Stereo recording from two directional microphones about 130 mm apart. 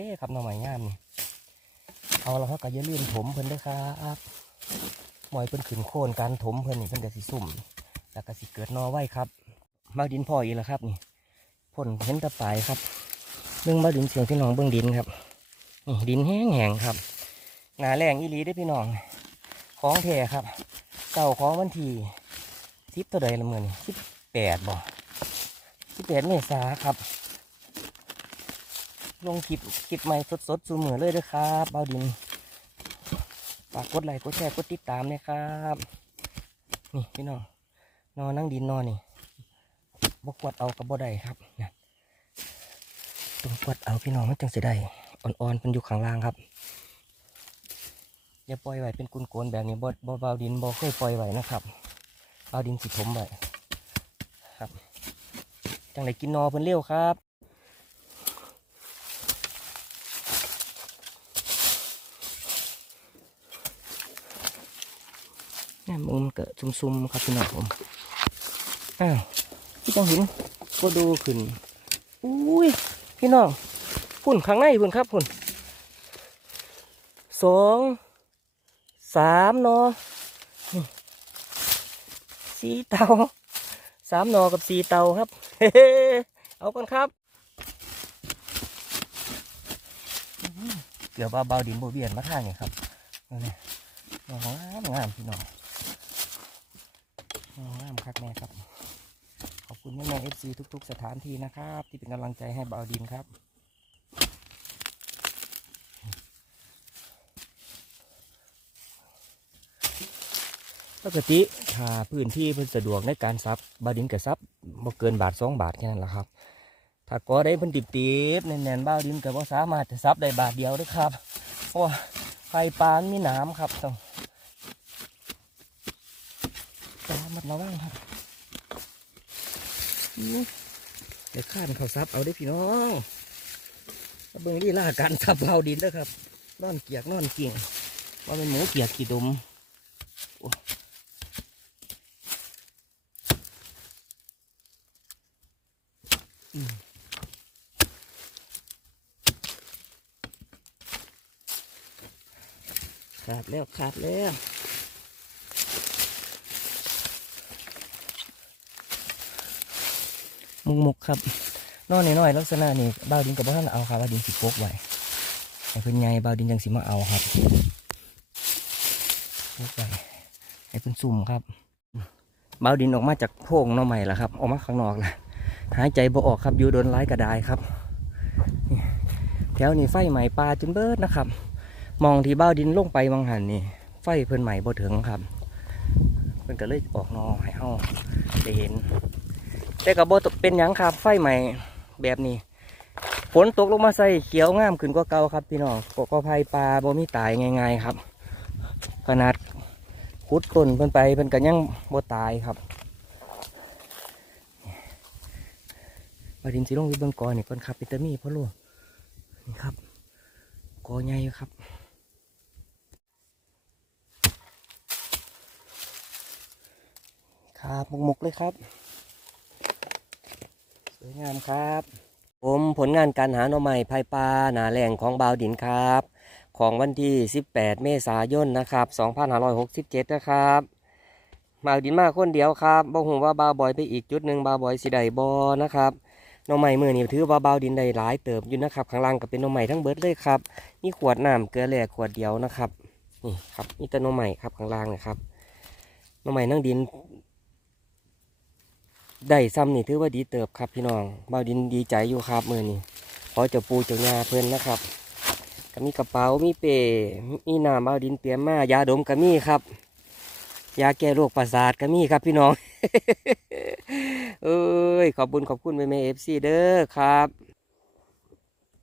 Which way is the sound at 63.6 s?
20° right (ahead or behind).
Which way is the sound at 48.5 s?
Centre (ahead or behind).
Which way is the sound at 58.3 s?
15° right (ahead or behind).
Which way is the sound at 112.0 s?
40° right (ahead or behind).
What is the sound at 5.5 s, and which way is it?
Speech, 30° right (ahead or behind).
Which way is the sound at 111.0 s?
35° right (ahead or behind).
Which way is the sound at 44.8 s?
5° right (ahead or behind).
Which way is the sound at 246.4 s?
5° left (ahead or behind).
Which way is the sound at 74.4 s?
Centre (ahead or behind).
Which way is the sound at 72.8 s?
25° right (ahead or behind).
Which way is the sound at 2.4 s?
30° right (ahead or behind).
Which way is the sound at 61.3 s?
40° right (ahead or behind).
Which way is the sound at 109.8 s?
60° right (ahead or behind).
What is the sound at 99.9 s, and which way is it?
Speech, 40° right (ahead or behind).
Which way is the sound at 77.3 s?
15° right (ahead or behind).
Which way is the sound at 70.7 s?
40° right (ahead or behind).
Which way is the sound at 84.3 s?
Centre (ahead or behind).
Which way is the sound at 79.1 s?
20° right (ahead or behind).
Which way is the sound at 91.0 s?
20° right (ahead or behind).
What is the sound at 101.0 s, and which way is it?
Speech, 20° right (ahead or behind).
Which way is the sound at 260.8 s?
Centre (ahead or behind).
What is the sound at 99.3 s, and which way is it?
Crumpling, 40° right (ahead or behind).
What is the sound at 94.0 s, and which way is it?
Livestock, 10° right (ahead or behind).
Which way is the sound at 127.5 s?
45° right (ahead or behind).